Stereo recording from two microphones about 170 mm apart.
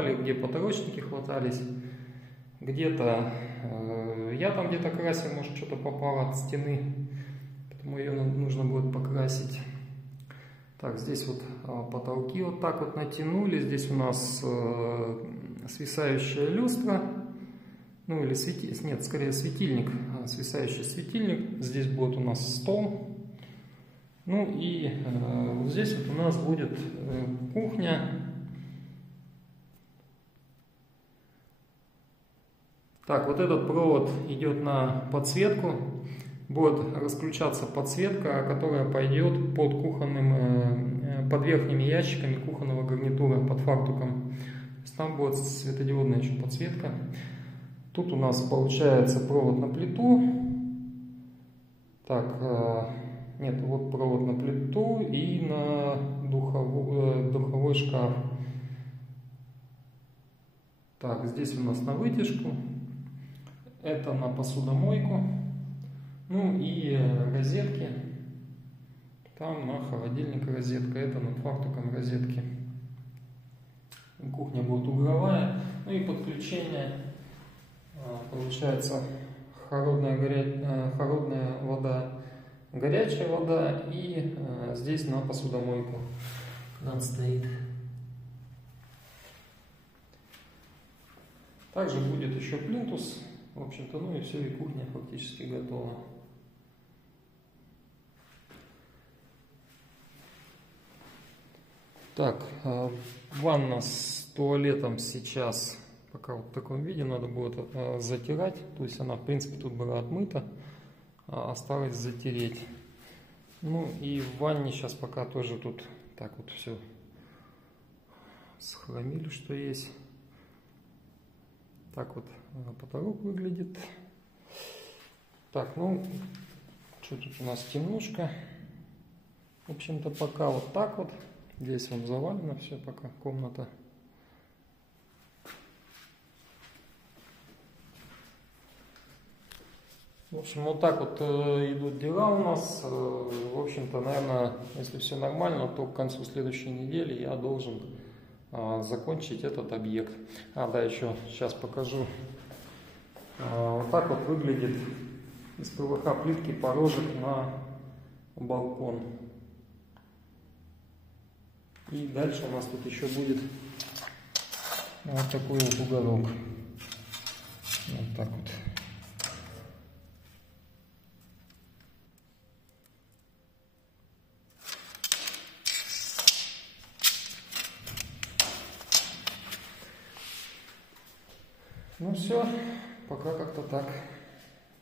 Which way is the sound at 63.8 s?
5° right (ahead or behind).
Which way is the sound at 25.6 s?
30° right (ahead or behind).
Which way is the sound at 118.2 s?
15° right (ahead or behind).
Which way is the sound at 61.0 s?
15° right (ahead or behind).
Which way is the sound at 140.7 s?
Centre (ahead or behind).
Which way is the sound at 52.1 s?
15° right (ahead or behind).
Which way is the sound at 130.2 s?
20° right (ahead or behind).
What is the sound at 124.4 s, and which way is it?
Snort, 15° right (ahead or behind).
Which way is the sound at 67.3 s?
20° right (ahead or behind).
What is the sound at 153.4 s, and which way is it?
Speech, 10° right (ahead or behind).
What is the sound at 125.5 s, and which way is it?
Speech, 10° right (ahead or behind).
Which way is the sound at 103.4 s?
10° right (ahead or behind).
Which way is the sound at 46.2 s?
5° right (ahead or behind).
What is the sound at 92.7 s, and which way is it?
Speech, 10° right (ahead or behind).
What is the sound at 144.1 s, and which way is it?
A man's voice, centre (ahead or behind).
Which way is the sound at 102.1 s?
30° right (ahead or behind).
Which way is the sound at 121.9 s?
15° right (ahead or behind).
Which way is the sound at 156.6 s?
5° right (ahead or behind).